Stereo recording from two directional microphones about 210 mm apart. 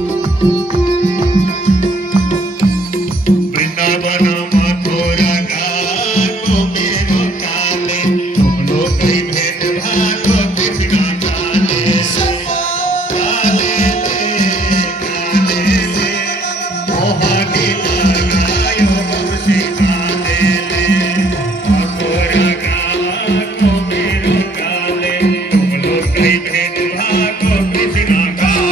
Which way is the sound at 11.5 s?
70° left (ahead or behind).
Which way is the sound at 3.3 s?
40° left (ahead or behind).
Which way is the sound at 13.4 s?
40° left (ahead or behind).